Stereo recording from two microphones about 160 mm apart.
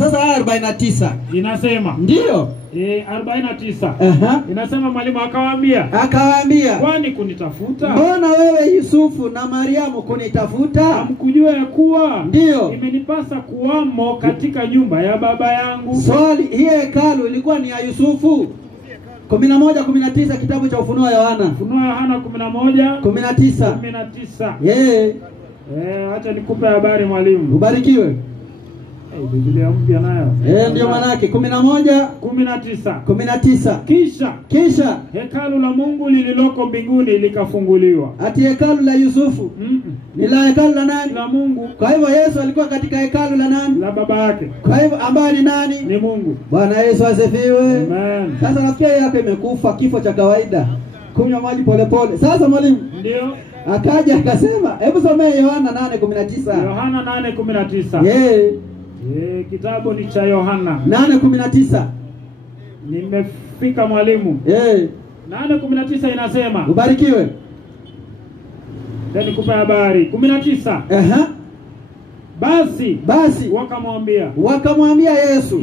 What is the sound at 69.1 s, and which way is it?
A man's voice, 25° right (ahead or behind).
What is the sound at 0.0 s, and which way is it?
Speech, 35° left (ahead or behind).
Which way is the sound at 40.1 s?
25° right (ahead or behind).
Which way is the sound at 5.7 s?
20° right (ahead or behind).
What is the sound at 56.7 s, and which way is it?
A man's voice, 25° right (ahead or behind).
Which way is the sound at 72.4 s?
25° right (ahead or behind).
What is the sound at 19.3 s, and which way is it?
A man's voice, 25° right (ahead or behind).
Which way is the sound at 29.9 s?
25° right (ahead or behind).